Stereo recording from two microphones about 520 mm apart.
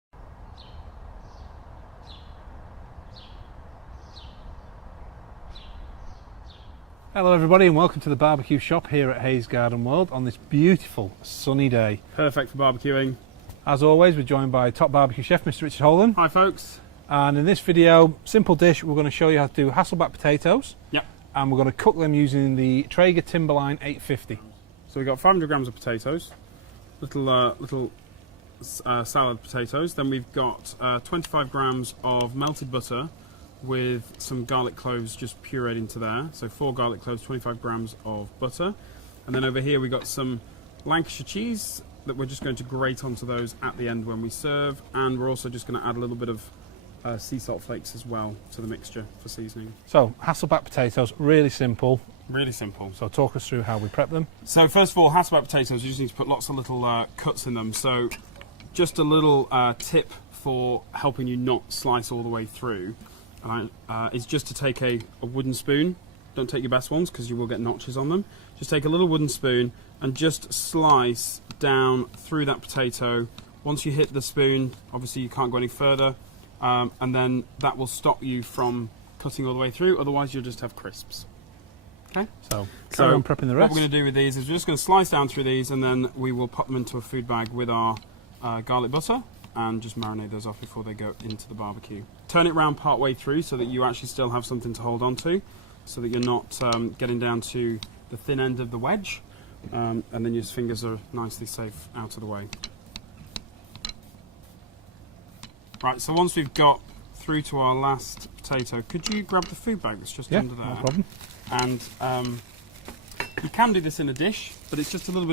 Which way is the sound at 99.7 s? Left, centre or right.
Centre.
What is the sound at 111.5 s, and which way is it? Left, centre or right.
Speech, left.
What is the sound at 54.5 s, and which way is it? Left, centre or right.
Speech, left.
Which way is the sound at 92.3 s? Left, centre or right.
Left.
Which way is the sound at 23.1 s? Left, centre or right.
Right.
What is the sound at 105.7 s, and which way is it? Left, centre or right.
Speech, left.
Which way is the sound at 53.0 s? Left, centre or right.
Right.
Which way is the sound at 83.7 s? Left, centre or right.
Left.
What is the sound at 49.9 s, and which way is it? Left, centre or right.
Speech, right.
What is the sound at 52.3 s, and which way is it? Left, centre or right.
Speech, left.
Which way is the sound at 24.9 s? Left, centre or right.
Centre.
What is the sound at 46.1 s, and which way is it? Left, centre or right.
Speech, left.